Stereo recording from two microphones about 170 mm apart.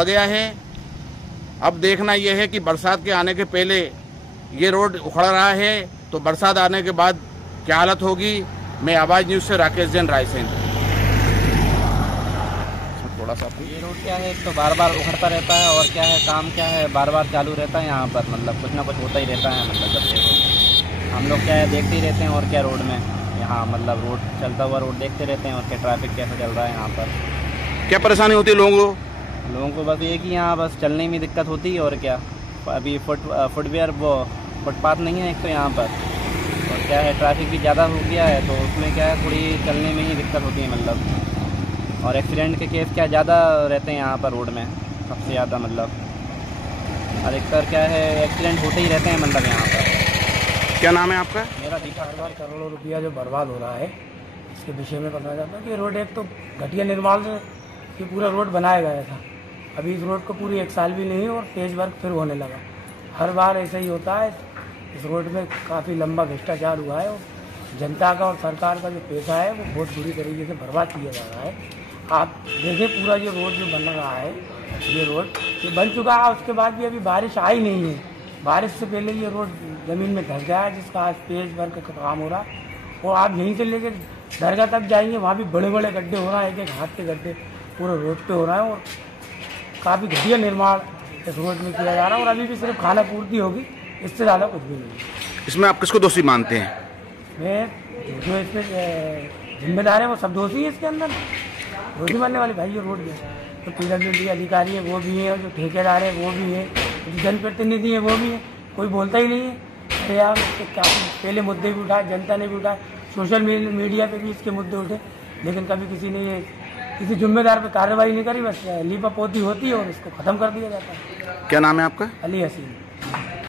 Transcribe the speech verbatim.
गया है। अब देखना यह है कि बरसात के आने के पहले ये रोड उखड़ रहा है तो बरसात आने के बाद क्या हालत होगी। मैं आवाज न्यूज से राकेश जैन, रायसेन। थोड़ा सा ये रोड क्या है, तो बार बार उखड़ता रहता है और क्या है काम क्या है बार बार चालू रहता है यहाँ पर, मतलब कुछ ना कुछ होता ही रहता है। मतलब जब देखो हम लोग क्या है देखते ही रहते हैं और क्या रोड में यहाँ मतलब रोड चलता हुआ रोड देखते रहते हैं और क्या ट्रैफिक कैसा चल रहा है यहाँ पर। क्या परेशानी होती है लोगों को? लोगों को बस ये कि यहाँ बस चलने में दिक्कत होती है और क्या अभी फुट फुटवेयर वो फुटपाथ नहीं है एक तो यहाँ पर, और क्या है ट्रैफिक भी ज़्यादा हो गया है तो उसमें क्या है थोड़ी चलने में ही दिक्कत होती है मतलब। और एक्सीडेंट के केस क्या ज़्यादा रहते हैं यहाँ पर रोड में सबसे ज़्यादा, मतलब अधिकतर क्या है एक्सीडेंट होते ही रहते हैं मतलब यहाँ पर। क्या नाम है आपका? मेरा दीपक। करोड़ों रुपया जो बर्बाद हो रहा है इसके विषय में बताना चाहता हूँ कि रोड एक तो घटिया निर्माण से ये पूरा रोड बनाया गया था। अभी इस रोड को पूरी एक साल भी नहीं और पेज वर्क फिर होने लगा। हर बार ऐसा ही होता है। इस रोड में काफ़ी लंबा भ्रष्टाचार हुआ है और जनता का और सरकार का जो पैसा है वो बहुत बुरी तरीके से बर्बाद किया जा रहा है। आप देखें पूरा ये रोड जो बन रहा है ये रोड ये बन चुका है, उसके बाद भी अभी बारिश आई नहीं है। बारिश से पहले ये रोड ज़मीन में धस गया है जिसका आज पेज वर्क का काम हो रहा है। और आप यहीं से लेकर दरगाह तक जाएंगे वहाँ भी बड़े बड़े गड्ढे हो रहा है, एक एक हाथ के गड्ढे पूरे रोड पे हो रहा है और काफ़ी घटिया निर्माण इस रोड में किया जा रहा है। और अभी भी सिर्फ खाना पूर्ति होगी, इससे ज़्यादा कुछ भी नहीं। इसमें आप किसको दोषी मानते हैं? मैं जो इसमें जिम्मेदार है वो सब दोषी है इसके अंदर। दोषी मानने वाले भाई ये रोड में तो पी डब्ल्यू डी अधिकारी है वो भी है, जो ठेकेदार है वो भी है, जो जनप्रतिनिधि है वो भी है, कोई बोलता ही नहीं है। यार क्या पहले मुद्दे भी उठाए, जनता ने भी उठाए, सोशल मीडिया पे भी इसके मुद्दे उठे, लेकिन कभी किसी ने किसी जिम्मेदार पे कार्रवाई नहीं करी। बस लीपापोती होती है और इसको ख़त्म कर दिया जाता है। क्या नाम है आपका? अली हसीन।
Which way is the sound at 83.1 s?
25° right (ahead or behind).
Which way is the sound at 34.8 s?
Centre (ahead or behind).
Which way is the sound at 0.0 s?
5° right (ahead or behind).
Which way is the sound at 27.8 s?
Centre (ahead or behind).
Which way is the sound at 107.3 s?
30° right (ahead or behind).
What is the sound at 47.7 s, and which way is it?
Speech, centre (ahead or behind).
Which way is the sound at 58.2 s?
25° right (ahead or behind).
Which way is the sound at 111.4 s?
30° right (ahead or behind).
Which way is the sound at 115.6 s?
30° right (ahead or behind).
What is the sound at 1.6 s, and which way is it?
Speech, 5° right (ahead or behind).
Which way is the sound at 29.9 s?
Centre (ahead or behind).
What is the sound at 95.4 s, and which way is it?
Speech, centre (ahead or behind).